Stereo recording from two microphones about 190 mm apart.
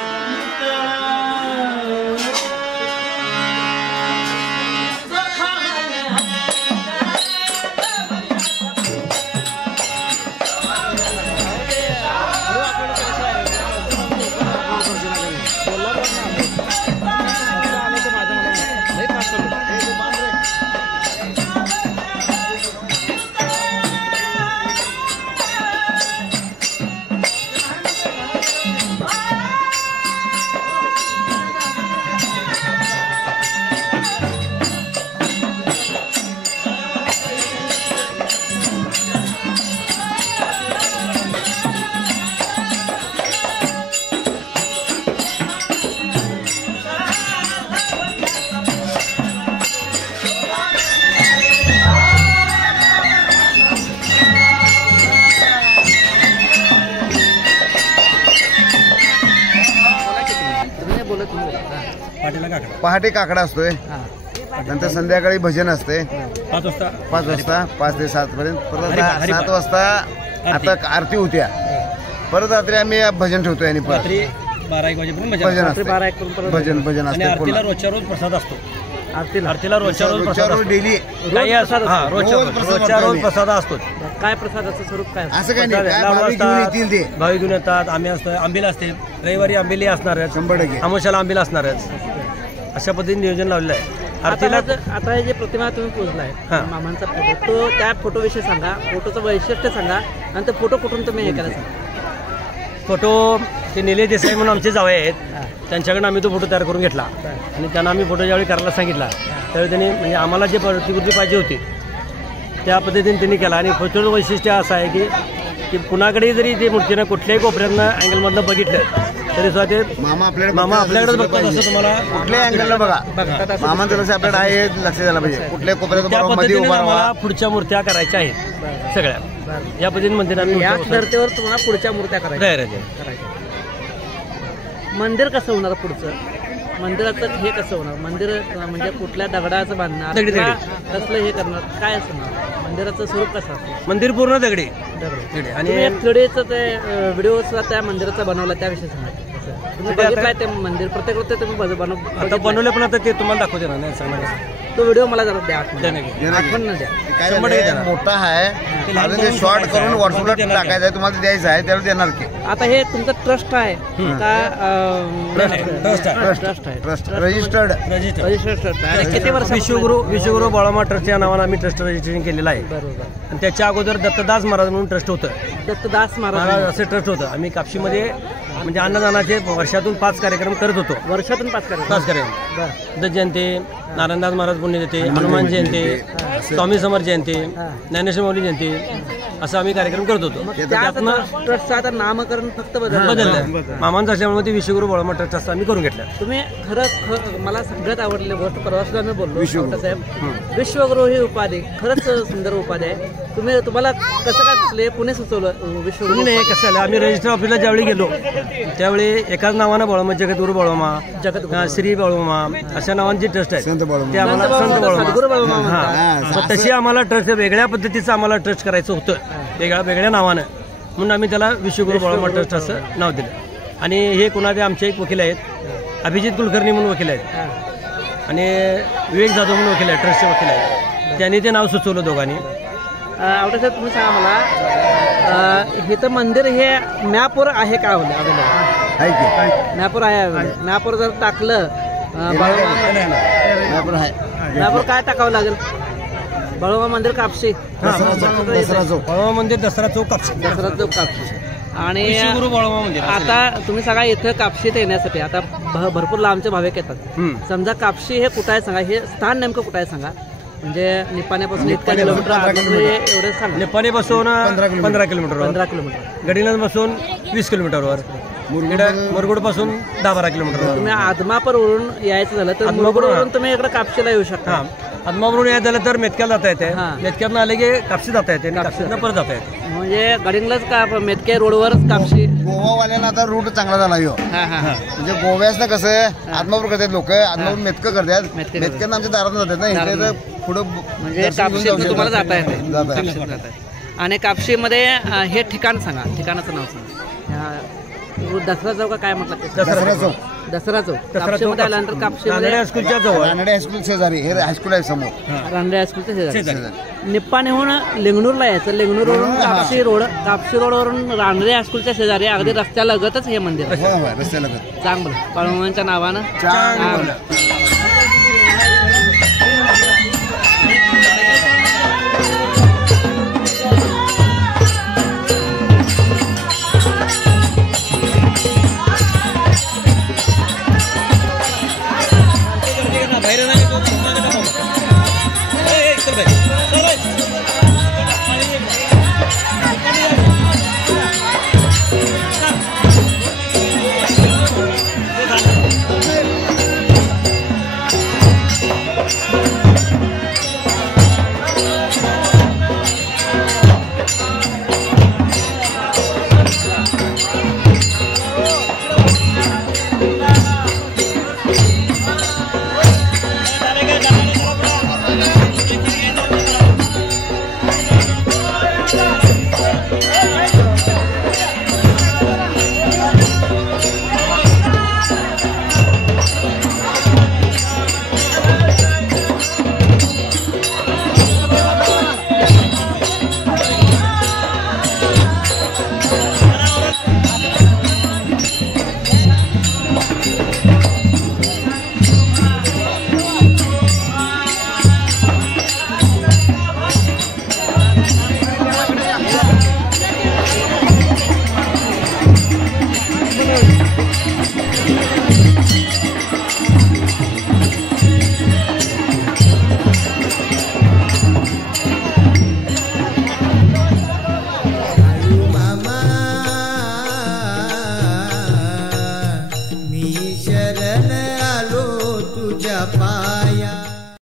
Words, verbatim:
पहाटे काकडा असतोय, नंतर संध्याकाळी भजन असते पाच वाजता पाच वाजता पाच ते सात पर्यंत. परत सात वाजता आता आरती होत्या, परत रात्री आम्ही भजन ठेवतोय आणि बारा एक वाजेपर्यंत भजन असते. भजन भजन असते. रोजच्या रोज प्रसाद असतो. आरतीला रोजच्या रोज डेली रोजच्या रोज प्रसाद असतो. काय प्रसादाचं स्वरूप काय असं काय नाही, भावी घेऊन येतात. आम्ही असतो, आंबील असते, रविवारी आंबीली असणार आहे, शंभर टक्के आमोशाला आंबील असणार आहे. अशा पद्धतीने नियोजन लावलेलं आहे. आरतीला आता हे जे प्रतिमा तुम्ही पोहोचलाय मामांचा फोटो, तो त्या फोटो विषयी सांगा, फोटोचं वैशिष्ट्य सांगा आणि तो फोटो कुठून तुम्ही हे करायला सांगा. फोटो ते निलेश देसाई म्हणून आमचे जावई आहेत, त्यांच्याकडून आम्ही तो फोटो तयार करून घेतला आणि त्यांना आम्ही फोटो ज्यावेळी करायला सांगितला त्यावेळी त्यांनी म्हणजे आम्हाला जे प्रतिकृती पाहिजे होती त्या पद्धतीने त्यांनी केला. आणि फोटोचं वैशिष्ट्य असं आहे की की कुणाकडे जरी ते मूर्तीनं कुठल्याही कोपऱ्यातनं अँगलमधनं बघितलं तरी सुद्धा ते मामा आपल्याकडे मामा आपल्याकडेच बघतात. असं तुम्हाला कुठल्याही अँगलला बघा मामांचं लक्ष आपल्याकडे आहे, लक्ष द्यायला पाहिजे. कुठल्या कोपऱ्यात त्या पद्धतीने आम्हाला पुढच्या मूर्त्या करायच्या आहेत सगळ्या. या पद्धतीने मंदिर आम्ही याच धर्तीवर तुम्हाला पुढच्या मूर्त्या करायच्या. मंदिर कसं होणार पुढचं, मंदिराचं हे कसं होणार, मंदिर म्हणजे कुठल्या दगडाचं बांधणार, कसलं हे करणार, काय असणार मंदिराचं स्वरूप कसं असतं. मंदिर पूर्ण दगडी दगडी आणि थोडेचं ते व्हिडिओ सुद्धा त्या मंदिराचा बनवला त्याविषयी सांगा. तुम्ही बघितलाय ते मंदिर प्रत्येक वेळेस तुम्ही बनव आता बनवले पण आता ते तुम्हाला दाखवते ना नाही सांगणार. तो व्हिडिओ मला जरा द्या, आठवण न द्या. मोठा आहे, शॉर्ट करून व्हॉट्सअपला टाकायचा आहे, तुम्हाला द्यायचं आहे त्यावेळी देणार की. आता हे तुमचं ट्रस्ट आहे का ट्रस्ट आहे? ट्रस्ट रजिस्टर्ड रजिस्टर्ड ट्रस्ट आहे. किती वर्ष? विश्वगुरु विश्वगुरु बाळामा ट्रस्टच्या नावानं आम्ही ट्रस्ट रजिस्ट्रेशन केलेलं आहे. बरोबर. आणि त्याच्या अगोदर दत्तदास महाराज म्हणून ट्रस्ट होतं. दत्तदास महाराज असं ट्रस्ट होतं. आम्ही कापशीमध्ये म्हणजे अन्नदानाचे वर्षातून पाच कार्यक्रम करत होतो. वर्षातून पाच कार्यक्रम पाच कार्यक्रम दत्त जयंती, नारायणदास महाराज पुण्यतिथी, हनुमान जयंती, स्वामी समर्थ जयंती, ज्ञानेश्वर माऊली जयंती असं आम्ही कार्यक्रम करत होतो. ट्रस्टचं आता नामकरण फक्त बदललं मामांचं असल्यामुळे ते विश्वगुरु बाळामा ट्रस्ट असं आम्ही करून घेतलं. तुम्ही खरं मला सगळ्यात आवडलेली गोष्ट परवा सुद्धा आम्ही बोललो साहेब, विश्वगुरु ही उपाधी खरंच सुंदर उपाधी आहे. तुम्ही तुम्हाला कसं काय सुचले, पुणे सुचवलं विश्वगुरु? नाही कसं झालं, आम्ही रजिस्टर ऑफिसला ज्यावेळी गेलो त्यावेळी एकाच नावानं बाळामा, जगद्गुरु बाळामा, जगत श्री बाळामा अशा नावांची ट्रस्ट आहे ते आम्हाला संत बाळामा. हा तशी आम्हाला ट्रस्ट वेगळ्या पद्धतीचं आम्हाला ट्रस्ट करायचं होतं वेगळ्या वेगळ्या नावानं, म्हणून आम्ही त्याला विश्वगुरु बाळामा ट्रस्ट असं नाव दिलं. आणि हे कुणाचे आमचे एक वकील आहेत, अभिजित कुलकर्णी म्हणून वकील आहेत, आणि विवेक जाधव म्हणून वकील आहे, ट्रस्टचे वकील आहे, त्यांनी ते नाव सुचवलं दोघांनी. आवडे साहेब तुम्ही सांगा मला, हे तर मंदिर हे मॅपवर आहे का अवेलेबल? मॅपवर आहे. मॅपवर जर टाकलं मॅपवर आहे, मॅपवर काय टाकावं लागेल? बळोबा मंदिर कापशी, बळोबा मंदिर दसरा चौक कापशी, दसरा चौक कापशी. आणि आता तुम्ही सांगा इथं कापशीत येण्यासाठी आता भरपूर लांबचे भाविक येतात. समजा कापशी हे कुठं आहे सांगा, हे स्थान नेमकं कुठं आहे सांगा? म्हणजे निपाण्यापासून इतक्या किलोमीटर एवढं सांगा. निपाण्यापासून पंधरा किलोमीटर पंधरा किलोमीटर गडिंग्लज पासून वीस किलोमीटरवर, मुरगुड पासून दहा बारा किलोमीटर. तुम्ही आदमापूरवरून यायचं झालं तर मुरगुडवरून तुम्ही इकडे कापशीला येऊ शकता. आदमापूरवरून यायचं झालं तर मेतक्याला जाता येते, मेतक्यातनं आले की कापशी जाता येते, कापशीनं परत जाता येते. म्हणजे गडिंग्लज का मेतके रोडवरच कापशी. गोवावाल्यांना आता रूट चांगला झाला यो. म्हणजे गोव्यास ना कसं आदमापूर करतात लोक, आदमापूर मेतकं करतात, मेतक्यानं आमच्या दारात जातात ना, पुढं म्हणजे कापशी तुम्हाला जाता येते. आणि कापशीमध्ये हे ठिकाण सांगा, ठिकाणाचं नाव सांगा. दसरा चौक काय म्हटलं? दसरा चौक, दसरा चौक. कापशीमध्ये आल्यानंतर कापशीमध्ये हायस्कूलच्या जवळ, रानडे हायस्कूल शेजारी हे हायस्कूल आहे समोर, रानडे हायस्कूलच्या शेजारी. निप्पाणीहून लेंगणूरला यायचं, लेंगणूरवरून कापशी रोड, कापशी रोडवरून रानडे हायस्कूलच्या शेजारी अगदी रस्त्यालगतच हे मंदिर आहे. रस्त्यालगत. चांगलं बाळूमामांच्या नावानं.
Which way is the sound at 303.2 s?
40° right (ahead or behind).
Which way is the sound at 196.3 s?
10° right (ahead or behind).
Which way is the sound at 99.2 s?
5° right (ahead or behind).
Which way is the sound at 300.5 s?
10° right (ahead or behind).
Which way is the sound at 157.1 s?
40° right (ahead or behind).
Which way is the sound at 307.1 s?
10° right (ahead or behind).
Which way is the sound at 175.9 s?
10° right (ahead or behind).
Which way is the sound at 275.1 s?
5° left (ahead or behind).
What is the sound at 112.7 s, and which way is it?
Speech, 15° left (ahead or behind).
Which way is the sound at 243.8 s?
25° right (ahead or behind).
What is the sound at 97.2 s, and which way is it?
Speech, 55° left (ahead or behind).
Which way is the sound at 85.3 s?
45° right (ahead or behind).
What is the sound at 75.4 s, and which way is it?
A man's voice, 5° left (ahead or behind).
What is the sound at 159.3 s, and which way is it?
Speech, 10° left (ahead or behind).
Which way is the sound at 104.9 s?
50° right (ahead or behind).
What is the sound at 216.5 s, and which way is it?
A man's voice, 10° left (ahead or behind).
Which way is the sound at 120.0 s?
50° right (ahead or behind).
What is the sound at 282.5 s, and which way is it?
Speech, 35° right (ahead or behind).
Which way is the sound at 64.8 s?
10° left (ahead or behind).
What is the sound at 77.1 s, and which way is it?
Speech, 55° left (ahead or behind).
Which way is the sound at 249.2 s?
20° left (ahead or behind).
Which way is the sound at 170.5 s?
5° left (ahead or behind).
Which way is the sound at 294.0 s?
Centre (ahead or behind).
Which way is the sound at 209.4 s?
5° left (ahead or behind).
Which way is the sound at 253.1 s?
10° left (ahead or behind).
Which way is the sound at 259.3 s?
5° right (ahead or behind).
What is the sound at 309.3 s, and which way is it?
Speech, 30° right (ahead or behind).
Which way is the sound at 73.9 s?
60° left (ahead or behind).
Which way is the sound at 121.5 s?
50° left (ahead or behind).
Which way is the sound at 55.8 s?
Centre (ahead or behind).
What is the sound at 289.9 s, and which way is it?
A man's voice, 30° left (ahead or behind).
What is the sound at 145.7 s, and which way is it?
Speech, 10° right (ahead or behind).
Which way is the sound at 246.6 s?
15° right (ahead or behind).